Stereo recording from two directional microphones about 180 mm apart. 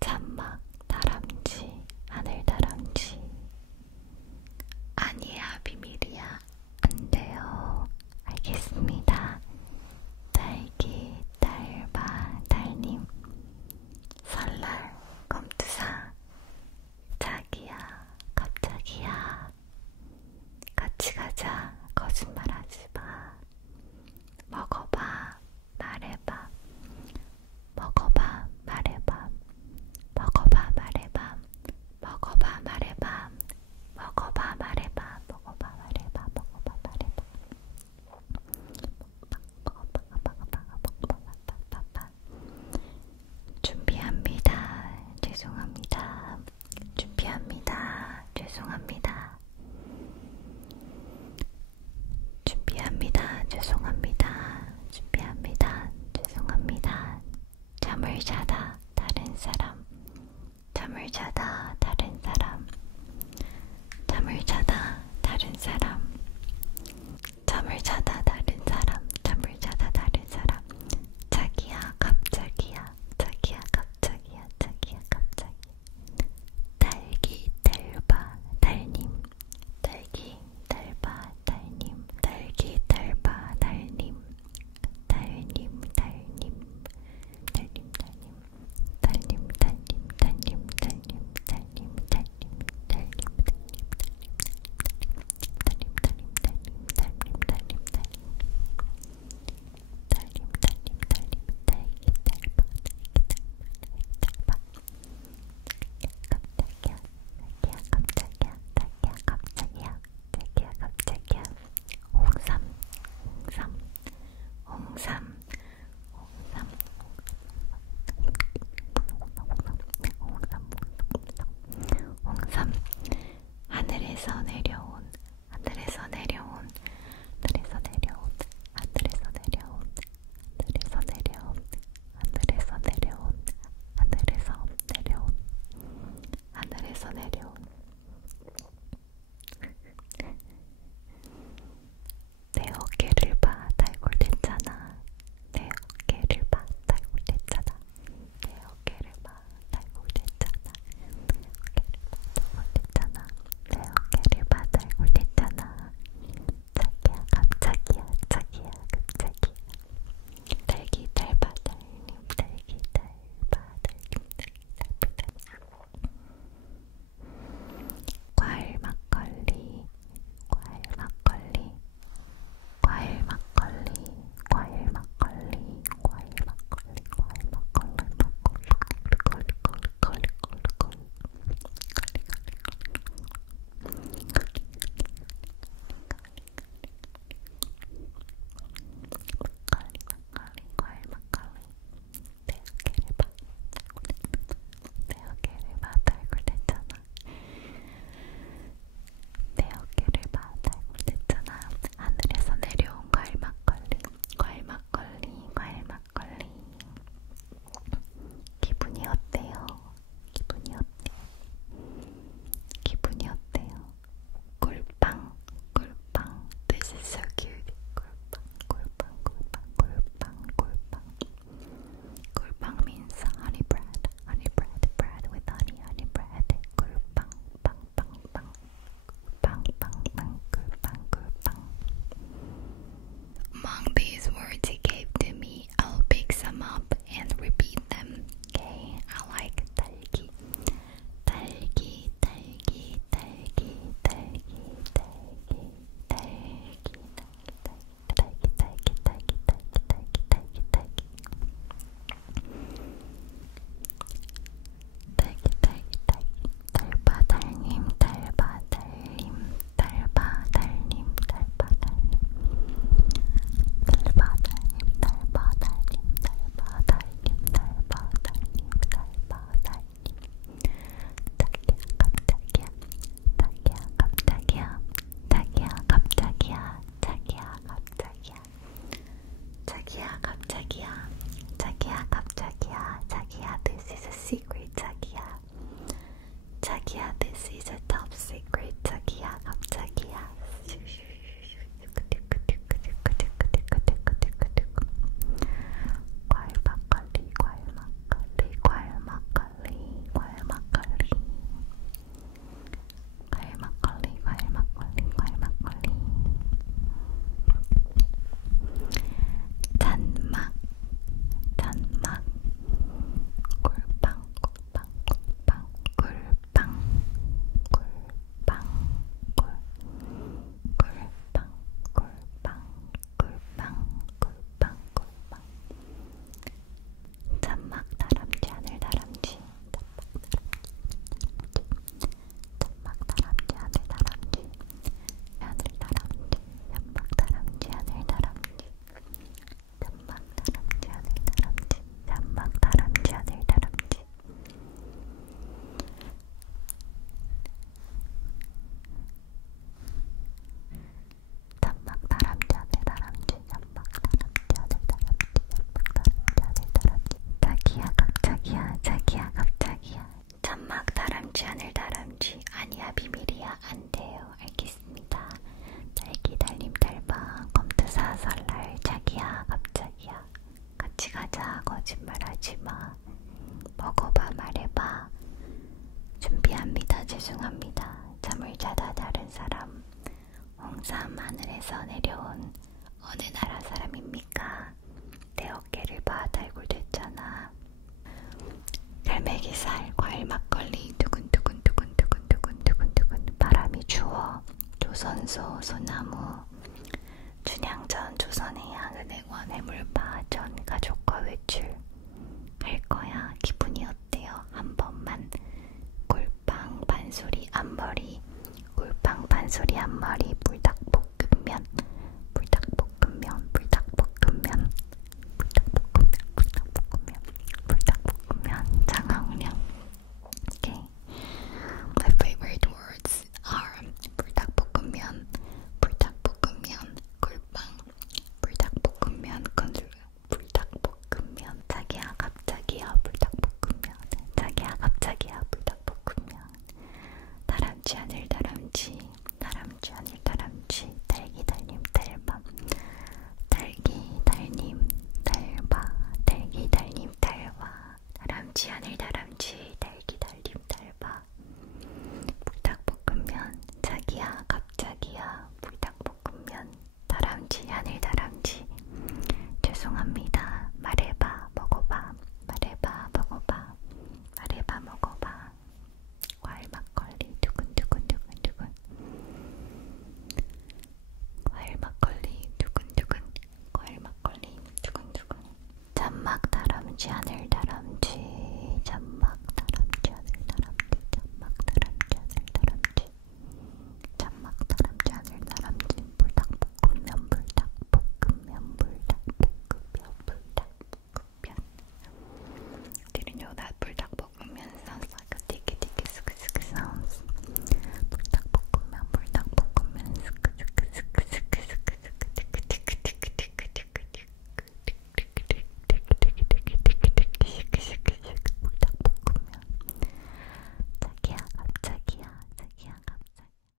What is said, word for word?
잔막 다람쥐, 하늘다람쥐. 아니야, 비밀이야. 안 돼요. 알겠습니다. 딸기, 달바, 달님. 설날, 검투사. 자기야, 갑자기야. 같이 가자. 거짓말하지 마. 먹어봐. 말해봐. 먹어봐. 말해봐. 먹어봐. 말해봐. 먹어봐. 말해봐. 먹어봐. 말해봐. 먹어봐. 말해봐. 먹어봐. 말해봐. 준비합니다. 죄송합니다. 준비합니다. 죄송합니다. 준비합니다. 죄송합니다. 준비합니다. 죄송합니다. 잠을 자다 다른 사람. 잠을 자다 다른 사람. 잠을 자다 다른 사람. 잠을 자다 다른 사람. 잠을 자다 다른 사람. 자기야, 갑자기야. 자기야, 갑자기야. 자기야, 갑자기. 딸기, 달바, 달님. 딸기, 달바, 달님. 딸기, 달바, 달님. 달님, 달님. 달님, 달님. 달님, 달님, 달님, 달님, 달님, 달님, 달님, 달님, 홍삼, 홍삼, 홍삼, 홍삼, 홍삼, 하늘에서 내려온, 하늘에서 내려온, 하늘에서 내려온, 하늘에서 내려온, 하늘에서 내려온, 하늘에서 내려온, 하늘에서 내려온, 하늘에서 내려온. 내 어깨를 봐, 달골댔잖아. 내 어깨를 봐, 달골댔잖아. 내 어깨를 봐, 달골댔잖아. 내 어깨를 봐, 달골댔잖아. 자기야, 갑자기야. 자기야, 갑자기야. 딸기, 달바, 달님. 딸기, 달바, 달님. 딸기, 달바, 달님. 과일 막걸리. 과일 막걸리. 과일 막걸리, 과일 막걸리, 과일 막걸리, 과일 막걸리, 과일 막걸리. 내 어깨를 봐, 내 어깨를 봐, 달골댔잖아. 내 어깨를 봐, 달골댔잖아. 하늘에서 내려온 과일 막걸리, 과일 막걸리, 과일 막걸리. 기분이 어때요? 기분이 어때요? 기분이 어때요? 꿀빵, 꿀빵. This is so cute. 꿀빵, 꿀빵, 꿀빵, 꿀빵, 꿀빵. 꿀빵 means honey bread, honey bread, bread with honey, honey bread. 꿀빵, 빵, 빵, 빵. 꿀빵, 빵, 빵, 꿀빵, 꿀빵. Among these words he gave to me, I'll pick some up and repeat them. Okay, I like 딸기, 딸기, 딸기, 딸기, 딸기, 딸기, 딸기, 딸기, 딸기, 딸기, 딸기, 딸기, 딸기, 딸기, 딸기, 딸기. 딸기, 딸기, 딸기. 달바, 달님, 달바, 달님, 달바, 달님, 달바, 달님. 달바, 달님, 달바, 달님, 달바, 달님, 달바, 달님, 달바, 달님. 깜짝이야 깜짝이야 자기야 깜짝이야 자기야 깜짝이야 자기야 깜짝이야 자기야 깜짝이야 자기야 this is a secret 자기야 자기야 this is a top secret 자기야 깜짝이야 과일 막걸리 과일 막걸리 과일 막걸리 과일 막걸리 과일 막걸리 과일 막걸리 과일 막걸리 잔막 잔막 꿀빵 꿀빵 꿀빵 꿀빵 꿀빵 꿀 꿀빵 꿀빵 꿀빵 꿀빵 꿀빵 잔막 다람쥐 하늘 다람쥐 잔막 다람쥐 하늘 다람쥐 하늘 다람쥐 잔막 다람쥐 하늘 다람쥐 잔막 다람쥐 하늘 다람쥐 잔막 다람쥐 하늘 다람쥐 잔막 다람쥐 하늘 다람쥐 잔막 다람쥐 하늘 다람쥐 잔막 다람쥐 하늘 다람쥐 자기야 깜짝이야 자기야 깜짝이야 잔막 다람쥐 하늘 다람쥐 아니야 비밀이야 안 돼요 알겠습니다 딸기 달님 달방 검투사 설날 자기야 깜짝이야 같이 가자 거짓말하지마 먹어봐 말해봐 준비합니다 죄송합니다 잠을 자다 다른 사람 홍삼 하늘에서 내려온 어느 나라 사람입니까? 내 어깨를 봐 달굴댔잖아 갈매기살 과일 막걸리 두근두근두근두근두근두근두근 바람이 추워 조선소 소나무 춘향전 조선해양 은행원 해물파 전 가족과 외출 갈 거야 기분이 어때요? 한 번만 꿀빵 반소리 앞머리 꿀빵 반소리 앞머리 불닭볶음면 불닭볶음면 불닭볶음면 불닭볶음면 불닭볶음면 불닭볶음면 장어운영 okay my favorite words are 불닭볶음면 불닭볶음면 꿀빵 불닭볶음면 건술 불닭볶음면 자기야 갑자기야 불닭볶음면 자기야 갑자기야 불닭볶음면 다람쥐 하늘 다람쥐 다람쥐 하늘 다람쥐 딸기 달님 달밤 딸기 달님 달바 딸기 달님 달바 다람쥐 하늘 다람쥐 딸기 달님 달바 불닭볶음면 자기야 갑자기야 불닭볶음면 다람쥐 하늘 다람쥐 죄송합니다 말해봐 먹어봐 말해봐 먹어봐 말해봐 먹어봐 과일 막걸리 두근두근두근두근 과일 막걸리 두근두근 과일 막걸리 두근두근 잔막 다람쥐 하늘 다람쥐 잔막 다람쥐 하늘 다람쥐 잔막 다람쥐 하늘 다람쥐 잔막 다람쥐 하늘 다람쥐 불닭볶음면 불닭볶음면 불닭볶음면 불닭볶음면 Didn't know that 불닭볶음면 sounds like a ticky ticky 스크 스크 sounds 불닭볶음면 불닭볶음면 스크 스크 스크 스크 스크 스크 티크 티크 티크 티크 티크 불닭볶음면 자기야 갑자기야 자기야 갑자기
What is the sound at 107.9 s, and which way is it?
Whispering, 60° right (ahead or behind).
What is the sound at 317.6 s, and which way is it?
Whispering, 45° left (ahead or behind).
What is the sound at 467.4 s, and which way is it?
Whispering, 40° right (ahead or behind).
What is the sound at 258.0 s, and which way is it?
Whispering, 55° left (ahead or behind).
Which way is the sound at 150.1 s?
50° left (ahead or behind).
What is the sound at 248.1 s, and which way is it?
Whispering, 75° left (ahead or behind).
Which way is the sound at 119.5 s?
55° left (ahead or behind).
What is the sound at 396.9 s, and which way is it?
Computer keyboard, centre (ahead or behind).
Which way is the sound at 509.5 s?
30° left (ahead or behind).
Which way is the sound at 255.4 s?
50° left (ahead or behind).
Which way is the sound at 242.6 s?
45° right (ahead or behind).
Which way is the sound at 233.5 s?
50° right (ahead or behind).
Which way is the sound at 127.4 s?
50° right (ahead or behind).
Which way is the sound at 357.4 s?
45° left (ahead or behind).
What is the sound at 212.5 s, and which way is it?
Whispering, 35° left (ahead or behind).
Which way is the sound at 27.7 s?
40° right (ahead or behind).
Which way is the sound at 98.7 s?
15° left (ahead or behind).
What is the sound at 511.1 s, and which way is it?
Whispering, 55° left (ahead or behind).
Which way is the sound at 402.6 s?
35° right (ahead or behind).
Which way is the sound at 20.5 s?
15° right (ahead or behind).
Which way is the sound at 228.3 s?
20° right (ahead or behind).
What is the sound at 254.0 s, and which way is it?
Squish, 35° left (ahead or behind).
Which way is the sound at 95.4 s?
60° left (ahead or behind).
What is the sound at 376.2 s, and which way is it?
Whispering, 50° left (ahead or behind).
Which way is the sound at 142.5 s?
50° right (ahead or behind).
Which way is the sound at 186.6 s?
15° right (ahead or behind).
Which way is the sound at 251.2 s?
55° left (ahead or behind).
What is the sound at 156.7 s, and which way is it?
Whispering, 75° left (ahead or behind).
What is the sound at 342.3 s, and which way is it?
Whispering, 90° left.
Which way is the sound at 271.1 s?
55° left (ahead or behind).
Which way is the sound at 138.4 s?
20° right (ahead or behind).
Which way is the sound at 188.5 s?
50° right (ahead or behind).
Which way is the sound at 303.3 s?
30° left (ahead or behind).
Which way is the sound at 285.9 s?
25° right (ahead or behind).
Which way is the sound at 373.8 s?
50° left (ahead or behind).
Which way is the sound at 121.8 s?
50° left (ahead or behind).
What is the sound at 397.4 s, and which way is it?
Whispering, 10° right (ahead or behind).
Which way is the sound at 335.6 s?
55° right (ahead or behind).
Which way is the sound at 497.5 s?
45° left (ahead or behind).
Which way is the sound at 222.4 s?
40° right (ahead or behind).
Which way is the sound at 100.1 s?
55° left (ahead or behind).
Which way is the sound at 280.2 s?
30° right (ahead or behind).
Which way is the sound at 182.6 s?
40° left (ahead or behind).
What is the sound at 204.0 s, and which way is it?
Whispering, 35° right (ahead or behind).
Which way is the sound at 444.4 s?
45° left (ahead or behind).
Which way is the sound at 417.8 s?
65° left (ahead or behind).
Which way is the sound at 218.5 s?
45° right (ahead or behind).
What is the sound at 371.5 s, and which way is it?
Whispering, 30° left (ahead or behind).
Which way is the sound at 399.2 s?
30° right (ahead or behind).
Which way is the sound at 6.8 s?
45° left (ahead or behind).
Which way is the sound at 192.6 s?
50° right (ahead or behind).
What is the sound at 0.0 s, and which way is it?
Whispering, 30° right (ahead or behind).